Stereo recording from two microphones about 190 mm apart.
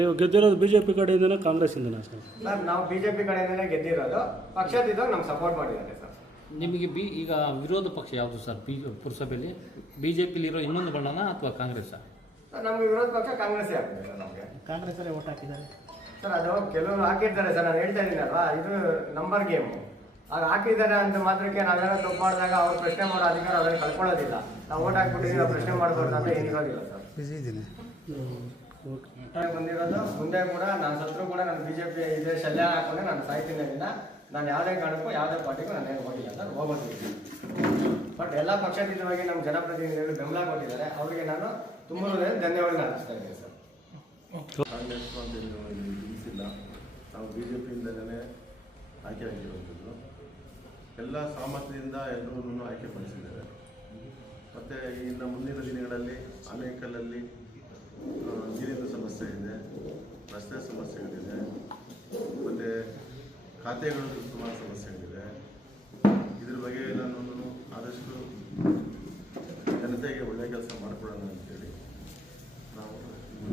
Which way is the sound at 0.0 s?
30° right (ahead or behind).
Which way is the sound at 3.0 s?
Centre (ahead or behind).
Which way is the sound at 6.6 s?
35° left (ahead or behind).